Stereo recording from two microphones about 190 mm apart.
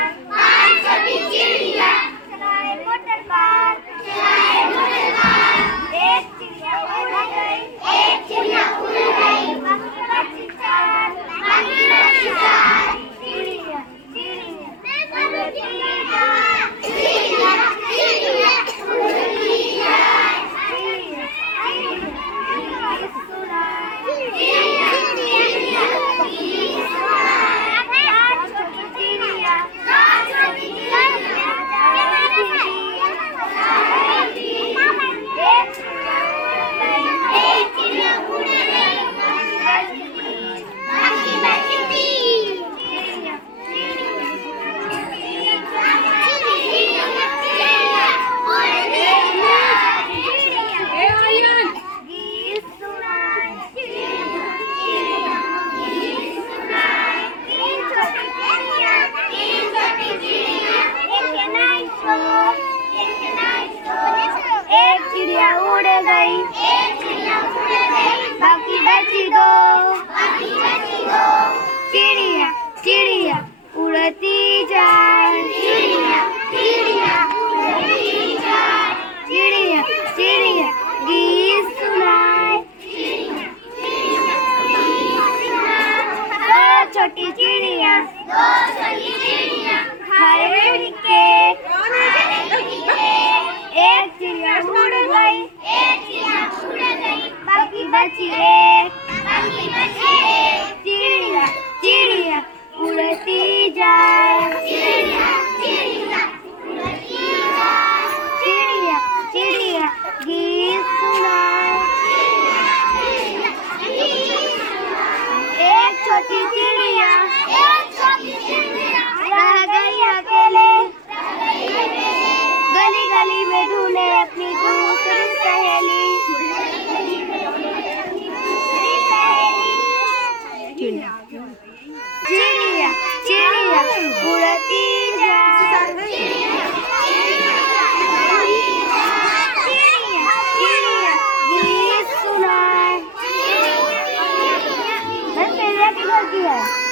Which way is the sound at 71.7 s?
45° left (ahead or behind).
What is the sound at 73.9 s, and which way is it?
Female singing, 45° left (ahead or behind).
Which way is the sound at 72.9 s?
45° left (ahead or behind).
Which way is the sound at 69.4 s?
40° left (ahead or behind).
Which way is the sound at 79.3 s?
40° left (ahead or behind).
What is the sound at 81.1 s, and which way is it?
Child singing, 40° left (ahead or behind).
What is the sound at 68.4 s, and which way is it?
Children playing, 30° left (ahead or behind).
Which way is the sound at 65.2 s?
20° left (ahead or behind).